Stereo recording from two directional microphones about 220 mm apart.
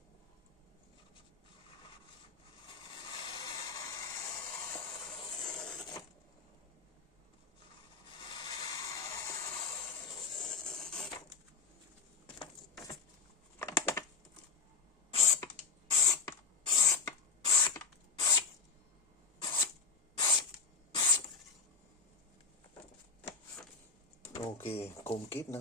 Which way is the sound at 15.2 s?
15° left (ahead or behind).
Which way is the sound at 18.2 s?
15° left (ahead or behind).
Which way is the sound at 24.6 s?
25° left (ahead or behind).